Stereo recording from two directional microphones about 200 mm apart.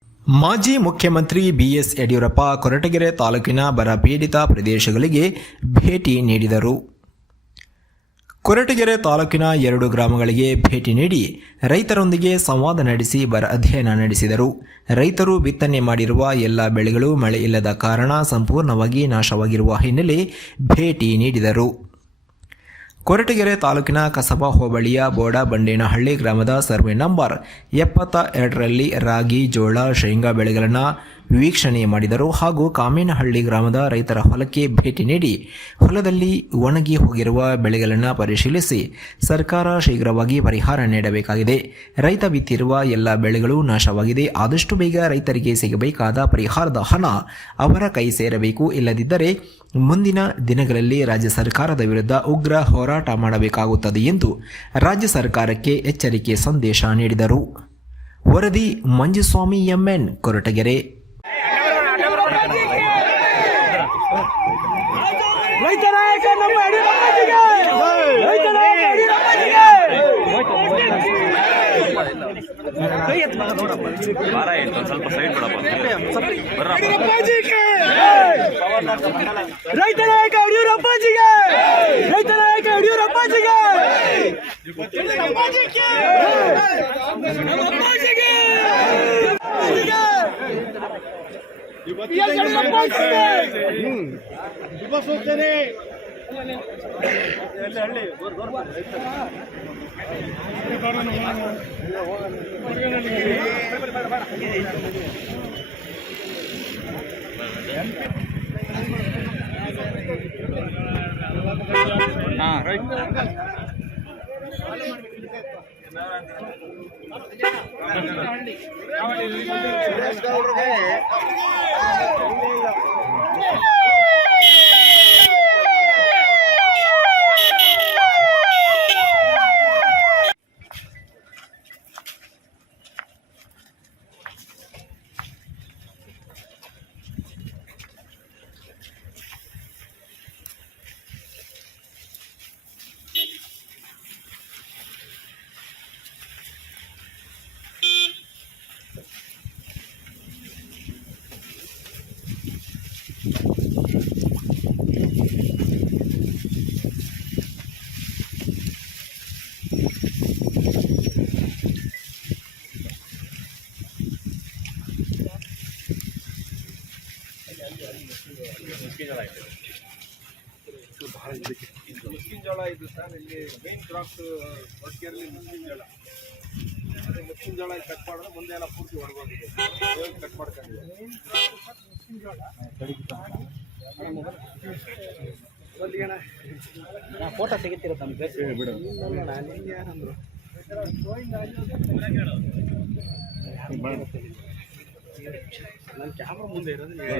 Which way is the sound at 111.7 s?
50° right (ahead or behind).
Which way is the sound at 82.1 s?
20° left (ahead or behind).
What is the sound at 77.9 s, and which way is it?
Speech, 20° left (ahead or behind).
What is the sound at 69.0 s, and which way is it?
Chatter, 15° left (ahead or behind).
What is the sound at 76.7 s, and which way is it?
Speech, 50° left (ahead or behind).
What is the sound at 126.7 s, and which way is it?
Police car, 15° left (ahead or behind).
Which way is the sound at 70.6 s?
55° left (ahead or behind).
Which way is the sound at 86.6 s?
45° left (ahead or behind).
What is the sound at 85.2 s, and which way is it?
Speech, 20° left (ahead or behind).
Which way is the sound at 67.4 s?
20° left (ahead or behind).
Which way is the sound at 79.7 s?
5° left (ahead or behind).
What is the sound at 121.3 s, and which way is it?
Speech, 20° left (ahead or behind).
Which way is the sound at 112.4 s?
35° right (ahead or behind).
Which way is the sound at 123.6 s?
70° left (ahead or behind).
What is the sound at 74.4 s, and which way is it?
Speech, 15° right (ahead or behind).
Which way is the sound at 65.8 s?
15° left (ahead or behind).